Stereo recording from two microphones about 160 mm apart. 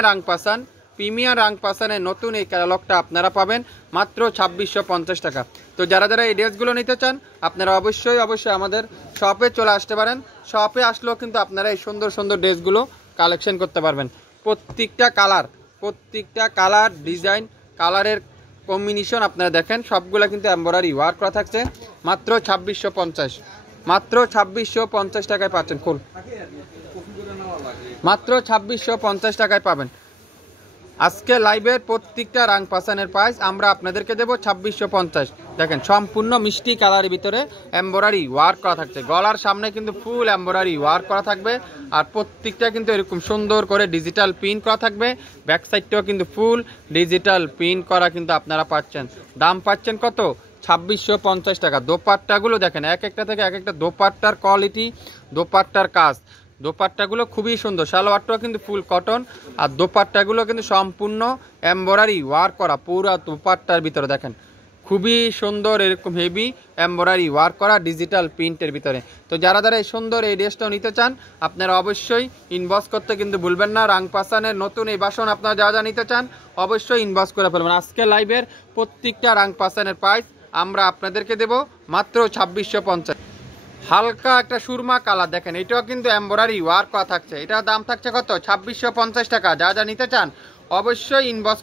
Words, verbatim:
রাংপাসান premier রাংপাসানের নতুন এই ক্যাটালগটা আপনারা পাবেন মাত্র ছাব্বিশশো পঞ্চাশ টাকা। তো যারা যারা এই ড্রেসগুলো নিতে চান আপনারা অবশ্যই অবশ্যই আমাদের শপে চলে আসতে পারেন। শপে আসলেও কিন্তু আপনারা এই সুন্দর সুন্দর ড্রেসগুলো কালেকশন করতে পারবেন। প্রত্যেকটা কালার প্রত্যেকটা কালার ডিজাইন কালারের কম্বিনেশন আপনারা দেখেন সবগুলো কিন্তু এমব্রয়ডারি ওয়ার্ক করা থাকছে। মাত্র ছাব্বিশশো পঞ্চাশ মাত্র ছাব্বিশশো পঞ্চাশ টাকায় পাচ্ছেন। ফুল মাত্র ছাব্বিশশো পঞ্চাশ টাকায় পাবেন। আজকে লাইভের প্রত্যেকটা রাংপাসানের প্রাইস আমরা আপনাদেরকে দেবো ছাব্বিশশো পঞ্চাশ। দেখেন সম্পূর্ণ মিষ্টি কালারের ভিতরে এমব্রয়ডারি ওয়ার্ক করা থাকছে। গলার সামনে কিন্তু ফুল এমব্রয়ডারি ওয়ার্ক করা থাকবে আর প্রত্যেকটা কিন্তু এরকম সুন্দর করে ডিজিটাল প্রিন্ট করা থাকবে। ব্যাক সাইডটাও কিন্তু ফুল ডিজিটাল প্রিন্ট করা কিন্তু আপনারা পাচ্ছেন। দাম পাচ্ছেন কত? ছাব্বিশশো পঞ্চাশ টাকা। দোপাট্টাগুলো দেখেন এক একটা থেকে এক একটা দোপাট্টার কোয়ালিটি দোপাট্টার কাজ দোপাট্টাগুলো খুবই সুন্দর। সালোয়ারটাও কিন্তু ফুল কটন আর দোপাট্টাগুলো কিন্তু সম্পূর্ণ এমব্রয়ডারি ওয়ার্ক করা। পুরো দোপাট্টার ভিতরে দেখেন খুবই সুন্দর এরকম হেভি এমব্রয়ডারি ওয়ার্ক করা ডিজিটাল প্রিন্টের ভিতরে। তো যারা যারা এই সুন্দর এই ড্রেসটাও নিতে চান আপনারা অবশ্যই ইনবক্স করতে কিন্তু ভুলবেন না। রাংপাসানের নতুন এই বাসন আপনারা যা যা নিতে চান অবশ্যই ইনবক্স করে ফেলবেন। আজকে লাইভের প্রত্যেকটা রাংপাসানের প্রাইস আমরা আপনাদেরকে দেব মাত্র ছাব্বিশশো পঞ্চাশ। হালকা একটা সুরমা কালার দেখেন এটাও কিন্তু এমব্রয়ডারি ওয়ার্ক করা থাকছে। এটার দাম থাকছে কত? ছাব্বিশশো পঞ্চাশ টাকা। যা যা নিতে চান অবশ্যই ইনবক্স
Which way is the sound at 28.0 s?
25° left (ahead or behind).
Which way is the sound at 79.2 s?
25° left (ahead or behind).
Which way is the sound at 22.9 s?
Centre (ahead or behind).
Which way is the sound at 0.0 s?
15° left (ahead or behind).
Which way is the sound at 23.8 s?
10° left (ahead or behind).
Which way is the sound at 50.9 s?
35° left (ahead or behind).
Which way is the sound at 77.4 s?
30° left (ahead or behind).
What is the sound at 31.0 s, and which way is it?
A man's voice, 20° left (ahead or behind).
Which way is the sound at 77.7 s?
50° left (ahead or behind).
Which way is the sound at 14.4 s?
15° left (ahead or behind).